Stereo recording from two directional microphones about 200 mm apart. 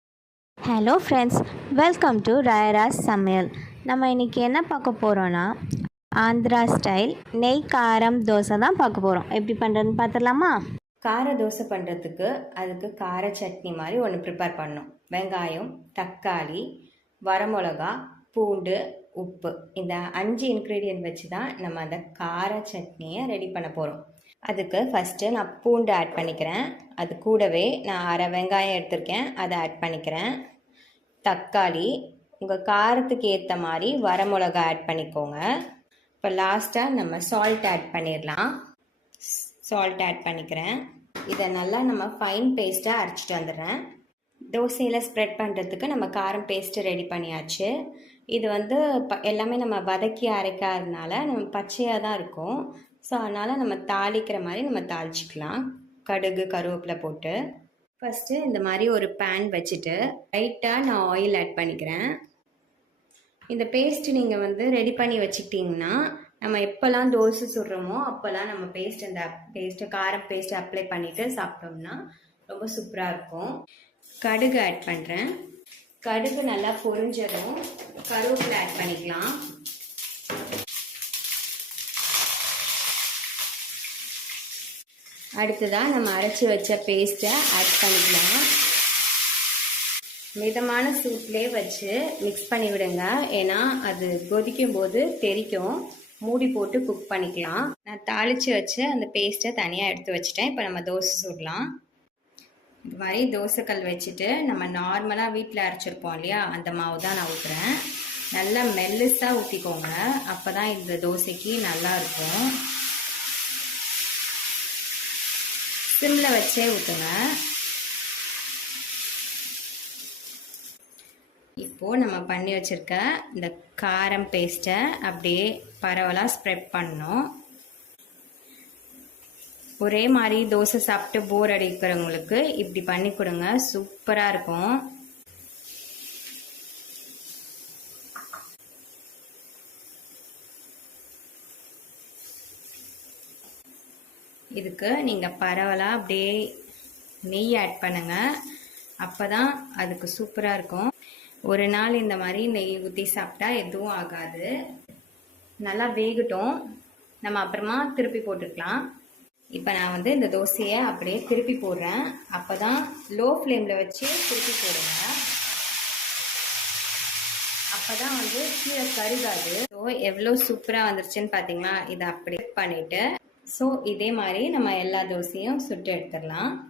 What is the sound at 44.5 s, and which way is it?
A woman's voice, centre (ahead or behind).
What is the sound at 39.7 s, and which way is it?
Speech, 30° left (ahead or behind).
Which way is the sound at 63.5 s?
40° right (ahead or behind).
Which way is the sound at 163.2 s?
30° left (ahead or behind).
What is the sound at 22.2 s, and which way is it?
A woman's voice, 5° right (ahead or behind).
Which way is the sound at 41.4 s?
20° left (ahead or behind).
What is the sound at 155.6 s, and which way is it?
A woman's voice, 15° right (ahead or behind).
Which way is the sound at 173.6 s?
20° left (ahead or behind).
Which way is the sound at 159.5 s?
35° left (ahead or behind).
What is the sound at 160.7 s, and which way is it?
A woman's voice, 20° left (ahead or behind).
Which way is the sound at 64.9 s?
40° right (ahead or behind).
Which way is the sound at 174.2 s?
30° left (ahead or behind).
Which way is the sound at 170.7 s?
50° left (ahead or behind).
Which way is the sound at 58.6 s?
45° right (ahead or behind).